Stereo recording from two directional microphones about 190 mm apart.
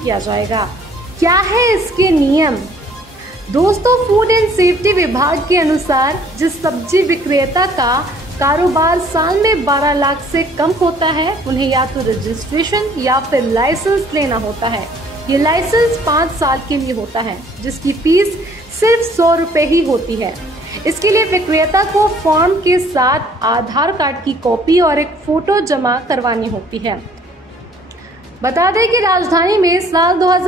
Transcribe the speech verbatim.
किया जाएगा। क्या है इसके नियम? दोस्तों, फूड एंड सेफ्टी विभाग के अनुसार जिस सब्जी विक्रेता का कारोबार साल में बारह लाख से कम होता है उन्हें या तो रजिस्ट्रेशन या फिर लाइसेंस लेना होता है। ये लाइसेंस पाँच साल के लिए होता है, जिसकी फीस सिर्फ सौ रुपए ही होती है। इसके लिए विक्रेता को फॉर्म के साथ आधार कार्ड की कॉपी और एक फोटो जमा करवानी होती है। बता दें कि राजधानी में साल दो हज़ार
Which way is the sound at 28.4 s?
15° right (ahead or behind).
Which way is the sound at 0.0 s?
20° right (ahead or behind).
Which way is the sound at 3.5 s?
15° right (ahead or behind).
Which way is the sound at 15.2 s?
20° right (ahead or behind).